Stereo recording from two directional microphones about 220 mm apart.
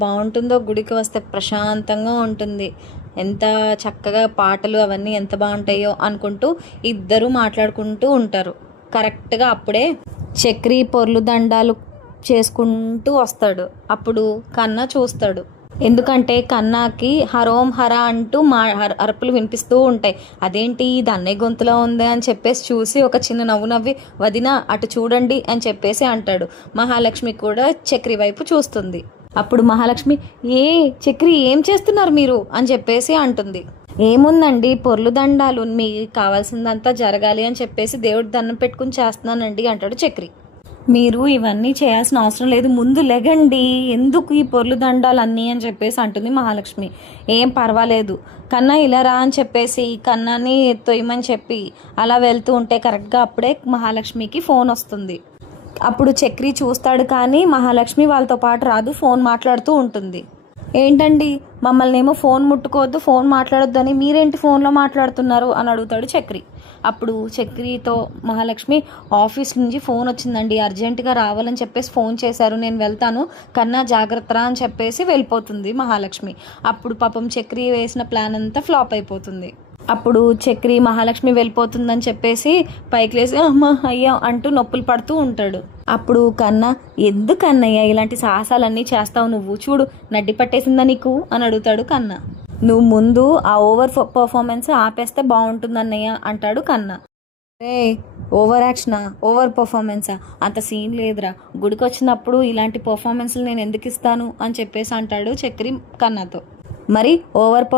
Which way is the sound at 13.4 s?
20° left (ahead or behind).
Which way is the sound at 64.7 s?
15° left (ahead or behind).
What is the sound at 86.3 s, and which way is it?
A woman's voice, 30° left (ahead or behind).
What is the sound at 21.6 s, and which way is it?
Speech, 20° left (ahead or behind).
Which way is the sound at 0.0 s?
20° left (ahead or behind).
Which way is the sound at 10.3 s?
40° left (ahead or behind).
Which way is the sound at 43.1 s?
30° left (ahead or behind).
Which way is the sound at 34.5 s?
15° left (ahead or behind).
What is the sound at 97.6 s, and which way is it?
A woman's voice, 40° left (ahead or behind).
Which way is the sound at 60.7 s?
40° left (ahead or behind).